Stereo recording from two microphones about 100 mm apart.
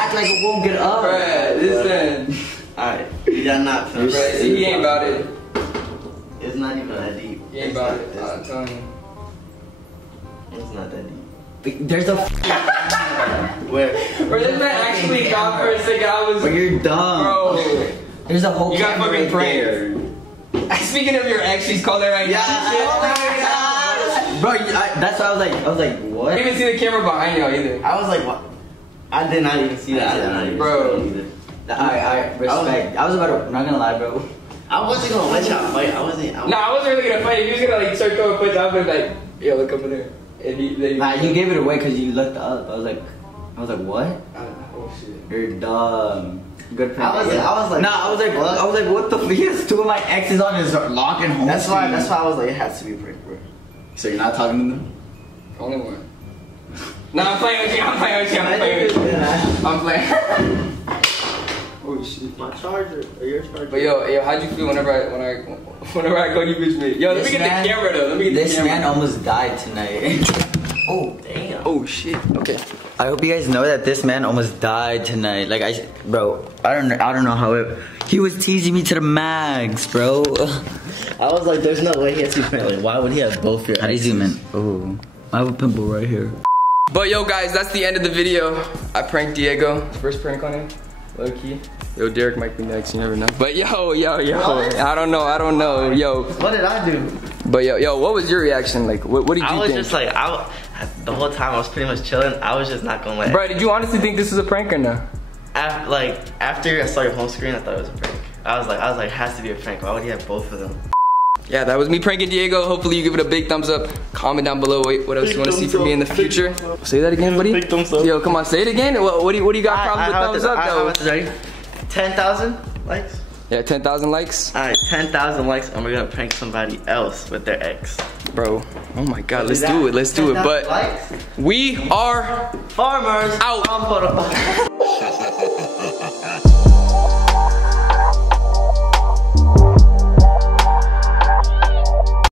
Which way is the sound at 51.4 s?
Centre (ahead or behind).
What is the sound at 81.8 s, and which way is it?
Speech, 25° right (ahead or behind).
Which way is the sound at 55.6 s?
Centre (ahead or behind).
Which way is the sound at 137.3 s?
Centre (ahead or behind).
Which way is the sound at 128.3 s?
15° right (ahead or behind).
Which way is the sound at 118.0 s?
5° left (ahead or behind).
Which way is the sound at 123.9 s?
35° right (ahead or behind).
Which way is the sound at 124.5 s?
5° right (ahead or behind).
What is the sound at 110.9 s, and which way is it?
Beep, centre (ahead or behind).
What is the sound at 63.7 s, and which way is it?
A man's voice, centre (ahead or behind).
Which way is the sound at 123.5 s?
50° right (ahead or behind).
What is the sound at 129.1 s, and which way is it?
Speech, 5° right (ahead or behind).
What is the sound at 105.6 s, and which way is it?
Speech, centre (ahead or behind).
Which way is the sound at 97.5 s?
Centre (ahead or behind).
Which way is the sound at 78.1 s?
20° right (ahead or behind).